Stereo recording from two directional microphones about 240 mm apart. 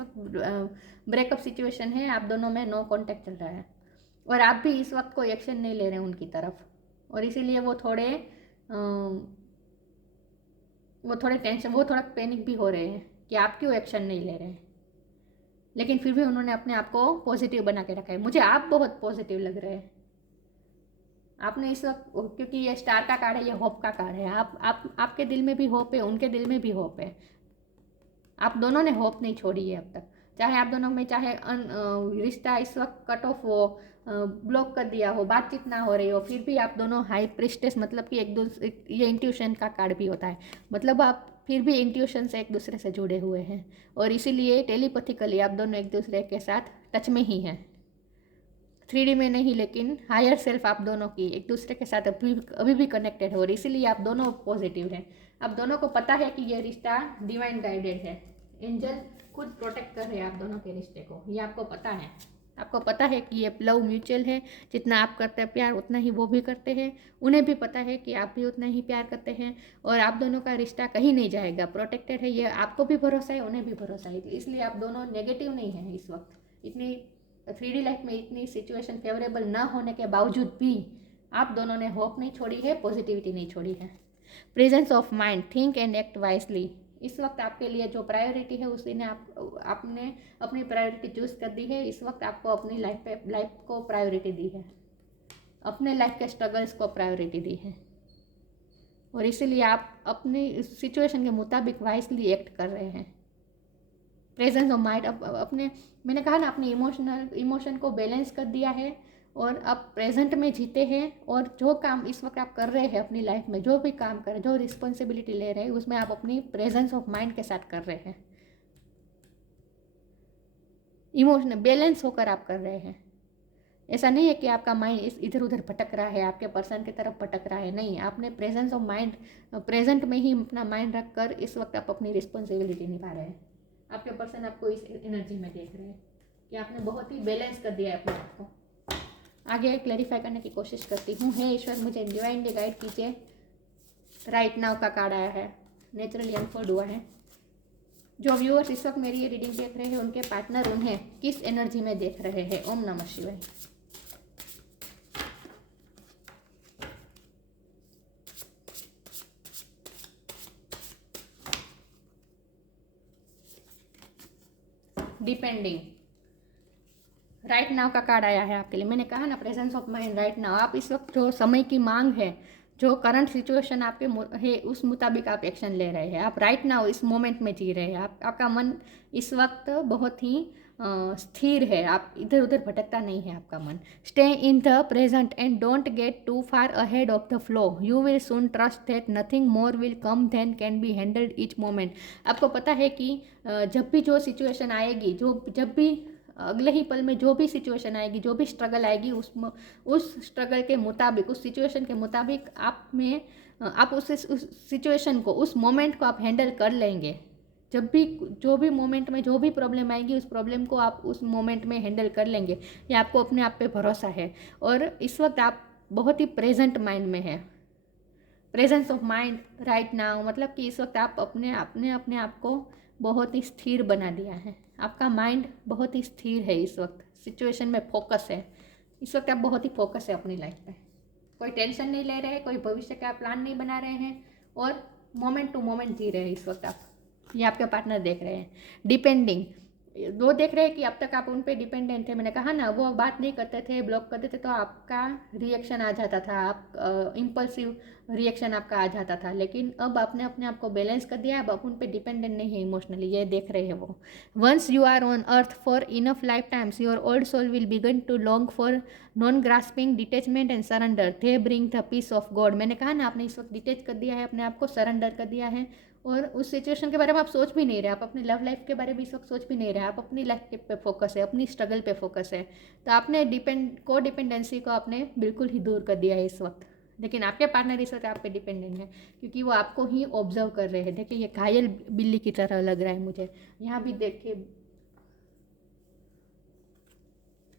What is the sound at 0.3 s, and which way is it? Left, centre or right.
Speech, right.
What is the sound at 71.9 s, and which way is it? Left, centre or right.
A woman's voice, right.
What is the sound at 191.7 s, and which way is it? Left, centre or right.
A woman's voice, right.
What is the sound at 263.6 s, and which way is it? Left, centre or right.
A woman's voice, right.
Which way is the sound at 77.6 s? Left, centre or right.
Right.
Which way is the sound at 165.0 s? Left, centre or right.
Right.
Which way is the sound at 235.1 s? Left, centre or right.
Right.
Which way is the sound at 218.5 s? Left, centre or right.
Right.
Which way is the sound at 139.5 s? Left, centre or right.
Right.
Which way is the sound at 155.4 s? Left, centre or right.
Centre.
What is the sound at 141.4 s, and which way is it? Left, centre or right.
A woman's voice, right.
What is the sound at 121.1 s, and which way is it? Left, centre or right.
A woman's voice, right.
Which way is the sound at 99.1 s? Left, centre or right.
Right.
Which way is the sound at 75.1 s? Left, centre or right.
Right.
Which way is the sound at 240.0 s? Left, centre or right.
Right.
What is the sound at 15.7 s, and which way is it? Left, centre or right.
Speech, right.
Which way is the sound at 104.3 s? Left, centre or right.
Right.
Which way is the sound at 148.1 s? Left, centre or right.
Right.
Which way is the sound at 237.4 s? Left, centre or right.
Right.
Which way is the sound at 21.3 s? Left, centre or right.
Right.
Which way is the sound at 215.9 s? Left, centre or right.
Right.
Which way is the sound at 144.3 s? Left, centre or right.
Right.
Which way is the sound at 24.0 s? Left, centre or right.
Right.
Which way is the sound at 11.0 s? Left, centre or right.
Right.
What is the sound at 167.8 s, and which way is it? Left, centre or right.
A woman's voice, right.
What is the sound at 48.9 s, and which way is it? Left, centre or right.
A woman's voice, right.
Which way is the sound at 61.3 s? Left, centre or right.
Right.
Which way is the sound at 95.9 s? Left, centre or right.
Right.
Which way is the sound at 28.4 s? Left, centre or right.
Right.